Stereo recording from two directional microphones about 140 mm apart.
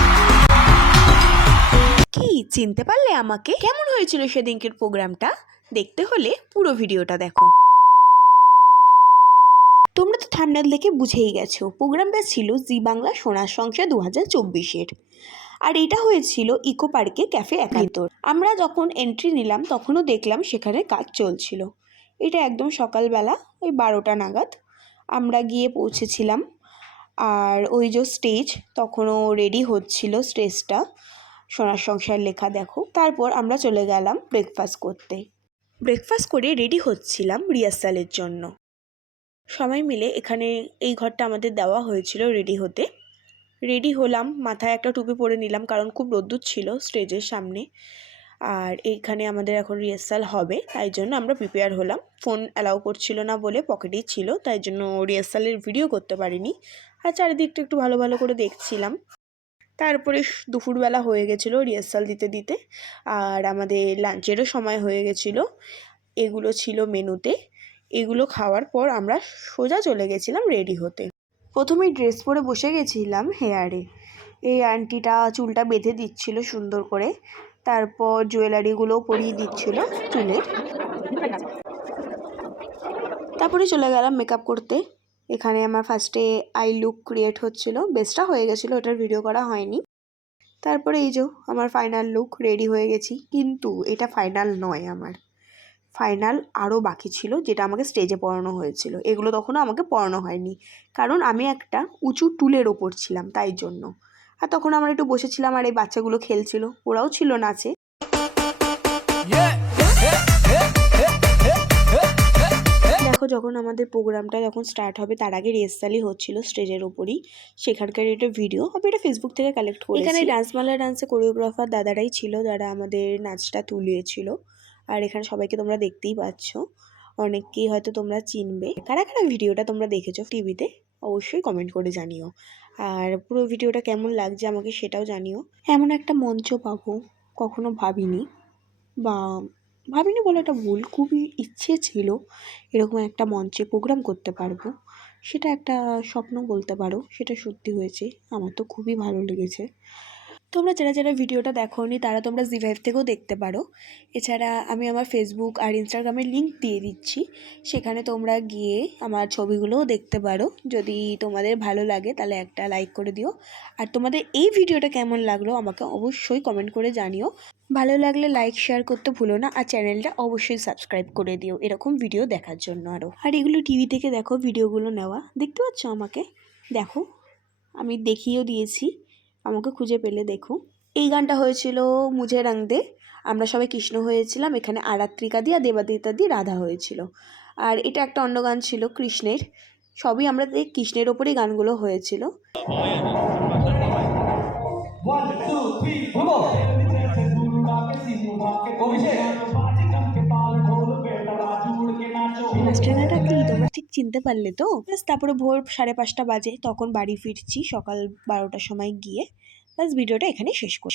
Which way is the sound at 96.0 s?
20° right (ahead or behind).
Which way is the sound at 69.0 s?
30° right (ahead or behind).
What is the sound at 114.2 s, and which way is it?
Speech, 40° right (ahead or behind).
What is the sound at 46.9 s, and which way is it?
Speech, 40° right (ahead or behind).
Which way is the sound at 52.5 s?
45° right (ahead or behind).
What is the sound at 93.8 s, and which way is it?
Speech, 25° right (ahead or behind).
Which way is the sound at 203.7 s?
50° right (ahead or behind).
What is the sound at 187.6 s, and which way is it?
A woman's voice, 35° right (ahead or behind).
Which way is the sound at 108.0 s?
Centre (ahead or behind).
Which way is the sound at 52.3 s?
30° right (ahead or behind).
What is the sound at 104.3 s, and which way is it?
Speech, 30° right (ahead or behind).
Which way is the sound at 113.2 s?
15° right (ahead or behind).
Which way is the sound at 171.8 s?
40° right (ahead or behind).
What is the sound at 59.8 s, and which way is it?
Speech, 60° right (ahead or behind).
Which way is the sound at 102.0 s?
5° right (ahead or behind).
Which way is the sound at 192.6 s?
50° left (ahead or behind).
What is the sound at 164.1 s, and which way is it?
A woman's voice, 50° right (ahead or behind).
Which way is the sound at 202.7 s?
55° right (ahead or behind).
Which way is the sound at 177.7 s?
35° right (ahead or behind).